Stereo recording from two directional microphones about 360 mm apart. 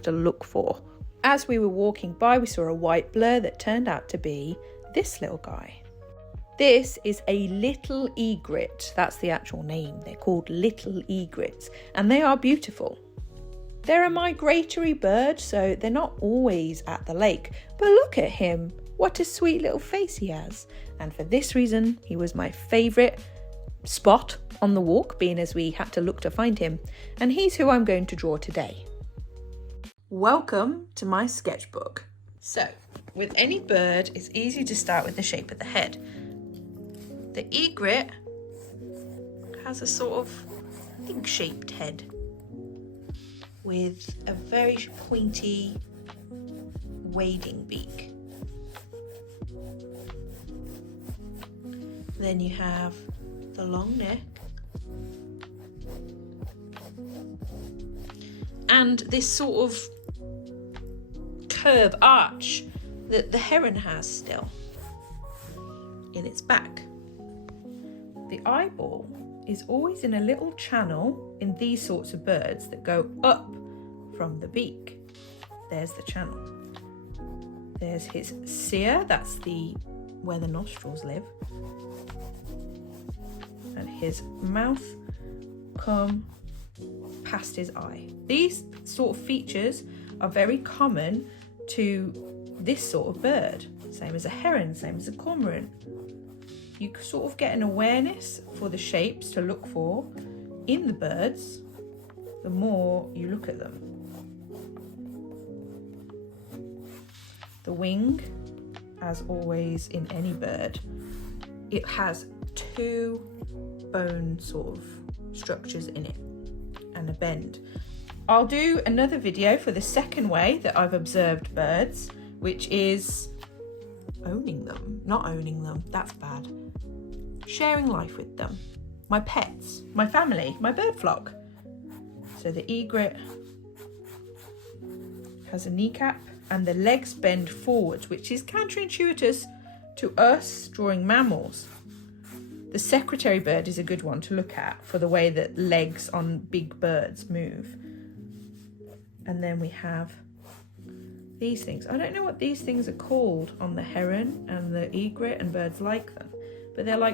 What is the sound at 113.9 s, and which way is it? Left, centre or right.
Speech, centre.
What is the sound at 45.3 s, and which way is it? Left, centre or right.
A woman's voice, centre.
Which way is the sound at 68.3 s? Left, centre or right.
Left.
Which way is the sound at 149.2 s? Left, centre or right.
Left.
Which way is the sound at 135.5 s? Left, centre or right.
Centre.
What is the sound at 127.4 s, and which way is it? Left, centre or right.
A woman's voice, centre.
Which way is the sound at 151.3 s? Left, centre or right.
Left.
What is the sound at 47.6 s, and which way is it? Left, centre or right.
A woman's voice, centre.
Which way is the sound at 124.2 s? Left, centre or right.
Centre.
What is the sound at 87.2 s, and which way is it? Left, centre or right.
Speech, left.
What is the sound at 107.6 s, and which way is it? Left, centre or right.
Speech, left.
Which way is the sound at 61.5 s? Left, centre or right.
Centre.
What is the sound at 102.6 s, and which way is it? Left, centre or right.
Speech, left.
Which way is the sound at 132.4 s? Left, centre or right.
Centre.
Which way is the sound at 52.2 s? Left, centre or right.
Centre.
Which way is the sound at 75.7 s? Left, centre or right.
Left.